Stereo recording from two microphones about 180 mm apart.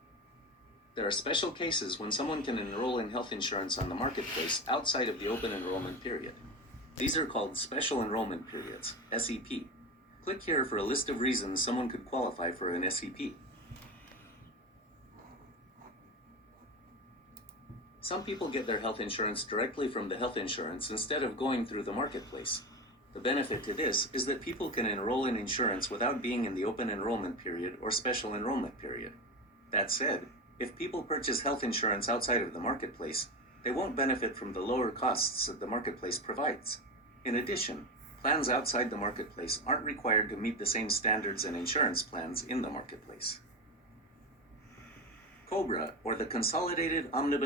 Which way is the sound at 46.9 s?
55° left (ahead or behind).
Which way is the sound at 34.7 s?
35° left (ahead or behind).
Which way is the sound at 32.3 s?
30° left (ahead or behind).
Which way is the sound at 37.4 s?
60° left (ahead or behind).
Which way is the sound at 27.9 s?
55° left (ahead or behind).